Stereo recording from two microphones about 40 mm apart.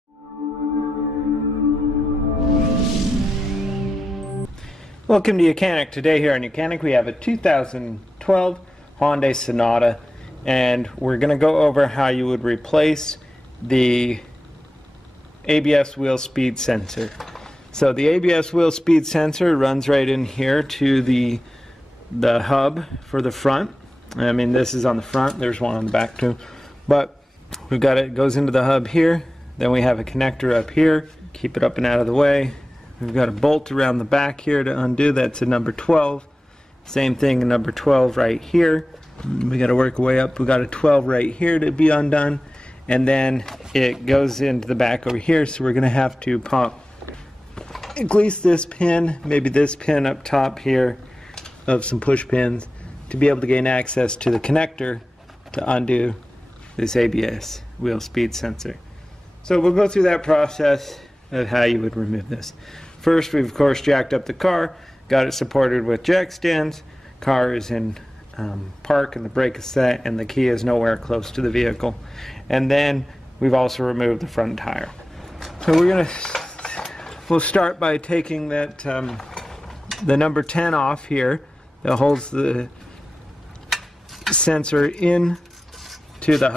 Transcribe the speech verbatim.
Welcome to Ucanic. Today here on Ucanic we have a two thousand twelve Hyundai Sonata, and we're going to go over how you would replace the A B S wheel speed sensor. So the A B S wheel speed sensor runs right in here to the the hub for the front. I mean, this is on the front, there's one on the back too, but we've got it, it goes into the hub here. Then we have a connector up here, keep it up and out of the way. We've got a bolt around the back here to undo, that's a number twelve. Same thing, a number twelve right here. We got to work our way up. We got a twelve right here to be undone, and then it goes into the back over here, so we're going to have to pump at least this pin, maybe this pin up top here of some push pins to be able to gain access to the connector to undo this A B S wheel speed sensor. So we'll go through that process of how you would remove this. First, we've of course jacked up the car, got it supported with jack stands. Car is in um, park and the brake is set and the key is nowhere close to the vehicle. And then we've also removed the front tire. So we're gonna we'll start by taking that um, the number ten off here that holds the sensor in to the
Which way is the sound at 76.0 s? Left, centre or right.
Left.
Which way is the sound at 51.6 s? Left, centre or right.
Left.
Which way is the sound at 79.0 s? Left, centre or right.
Centre.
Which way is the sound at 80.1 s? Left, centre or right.
Left.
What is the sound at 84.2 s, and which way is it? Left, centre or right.
Speech, left.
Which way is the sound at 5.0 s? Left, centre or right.
Centre.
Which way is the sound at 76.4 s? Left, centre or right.
Left.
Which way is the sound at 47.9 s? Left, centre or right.
Left.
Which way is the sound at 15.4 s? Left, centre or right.
Centre.